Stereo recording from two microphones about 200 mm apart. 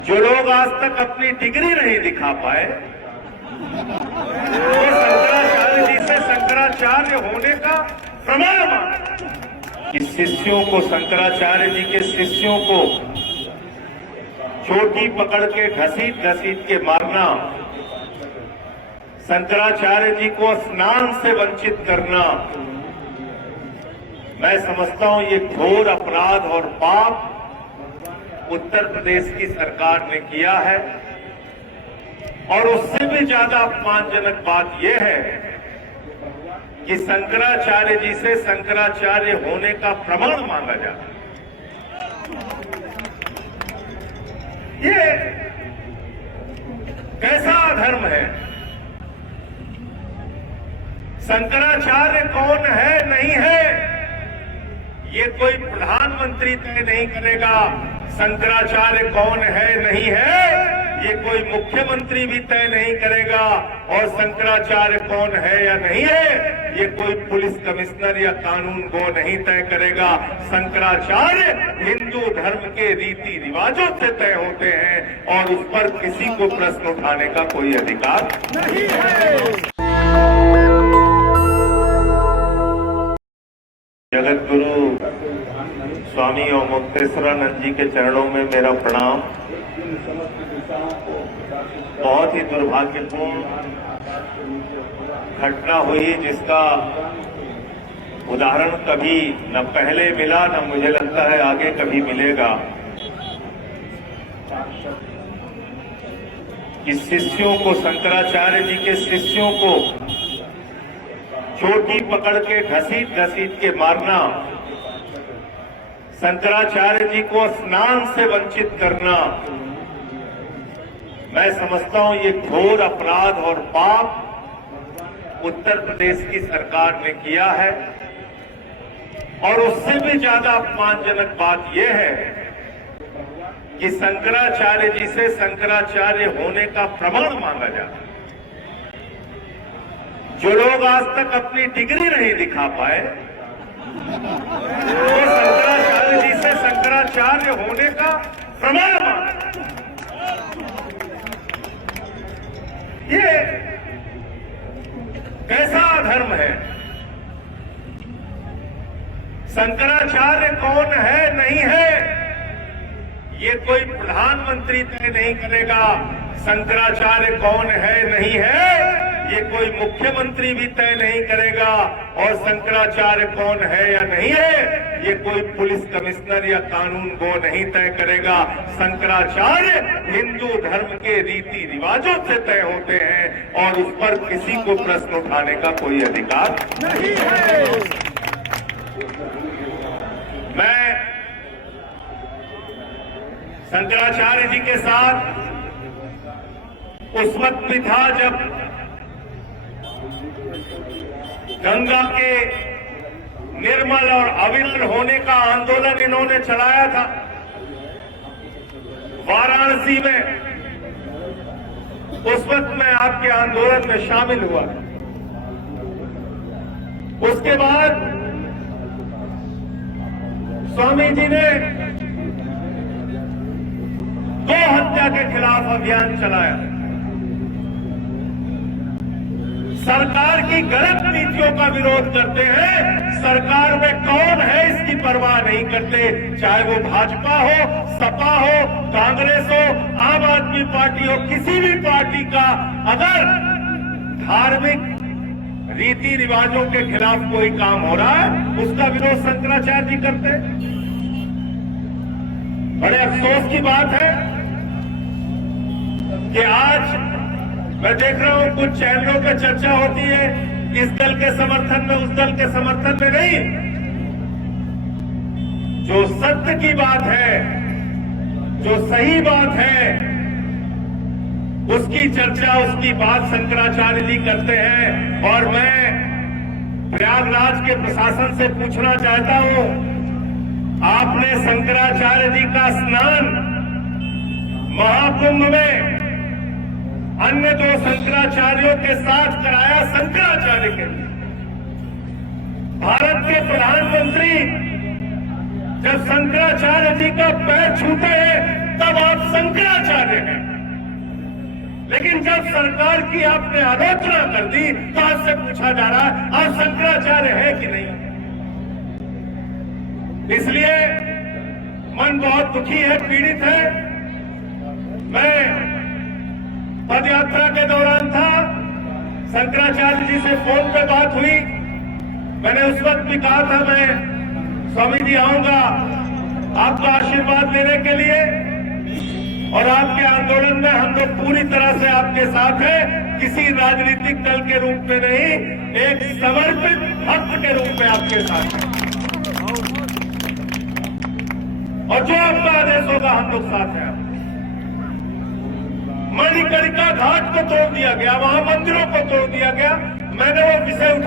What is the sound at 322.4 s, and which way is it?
A man's voice, 45° left (ahead or behind).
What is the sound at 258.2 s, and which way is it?
Speech, 40° left (ahead or behind).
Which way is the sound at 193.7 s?
40° left (ahead or behind).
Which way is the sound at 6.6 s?
40° left (ahead or behind).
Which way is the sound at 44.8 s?
40° left (ahead or behind).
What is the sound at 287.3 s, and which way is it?
Speech, 45° left (ahead or behind).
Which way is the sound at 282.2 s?
45° left (ahead or behind).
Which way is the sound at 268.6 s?
45° left (ahead or behind).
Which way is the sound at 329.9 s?
45° left (ahead or behind).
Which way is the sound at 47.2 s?
40° left (ahead or behind).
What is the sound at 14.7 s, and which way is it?
A man's voice, 40° left (ahead or behind).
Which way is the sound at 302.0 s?
45° left (ahead or behind).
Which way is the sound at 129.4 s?
40° left (ahead or behind).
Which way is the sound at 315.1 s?
45° left (ahead or behind).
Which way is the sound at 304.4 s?
45° left (ahead or behind).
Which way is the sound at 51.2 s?
40° left (ahead or behind).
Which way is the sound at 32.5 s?
40° left (ahead or behind).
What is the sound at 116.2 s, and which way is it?
A man's voice, 40° left (ahead or behind).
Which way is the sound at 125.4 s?
40° left (ahead or behind).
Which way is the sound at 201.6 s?
40° left (ahead or behind).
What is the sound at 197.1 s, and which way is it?
A man's voice, 40° left (ahead or behind).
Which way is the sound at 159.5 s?
40° left (ahead or behind).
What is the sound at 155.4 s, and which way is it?
A man's voice, 40° left (ahead or behind).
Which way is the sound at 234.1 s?
40° left (ahead or behind).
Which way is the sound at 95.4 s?
35° left (ahead or behind).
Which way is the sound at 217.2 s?
45° left (ahead or behind).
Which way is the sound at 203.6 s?
45° left (ahead or behind).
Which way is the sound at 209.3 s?
40° left (ahead or behind).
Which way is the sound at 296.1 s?
45° left (ahead or behind).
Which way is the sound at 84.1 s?
40° left (ahead or behind).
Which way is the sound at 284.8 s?
45° left (ahead or behind).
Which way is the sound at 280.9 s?
40° left (ahead or behind).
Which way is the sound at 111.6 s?
40° left (ahead or behind).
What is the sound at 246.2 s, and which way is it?
A man's voice, 45° left (ahead or behind).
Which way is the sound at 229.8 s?
40° left (ahead or behind).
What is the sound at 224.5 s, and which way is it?
Speech, 40° left (ahead or behind).